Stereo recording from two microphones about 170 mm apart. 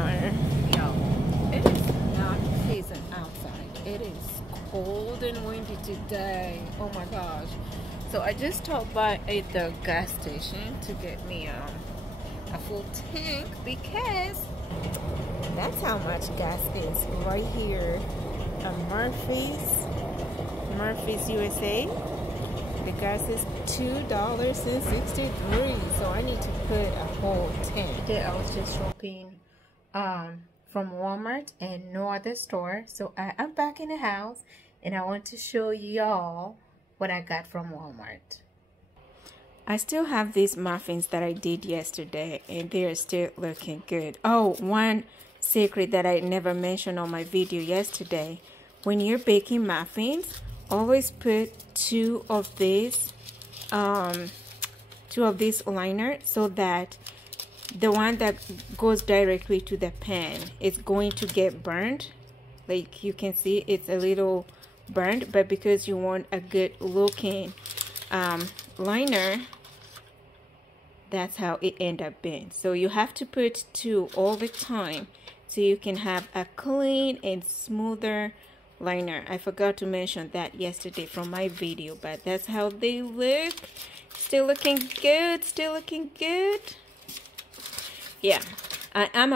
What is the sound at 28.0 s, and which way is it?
A woman's voice, 10° right (ahead or behind).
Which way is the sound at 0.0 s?
Centre (ahead or behind).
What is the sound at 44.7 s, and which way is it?
Speech, 10° right (ahead or behind).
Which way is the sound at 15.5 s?
20° left (ahead or behind).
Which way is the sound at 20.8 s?
10° left (ahead or behind).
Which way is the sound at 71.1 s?
5° right (ahead or behind).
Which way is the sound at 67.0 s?
5° right (ahead or behind).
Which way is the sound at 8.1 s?
Centre (ahead or behind).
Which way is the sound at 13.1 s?
5° left (ahead or behind).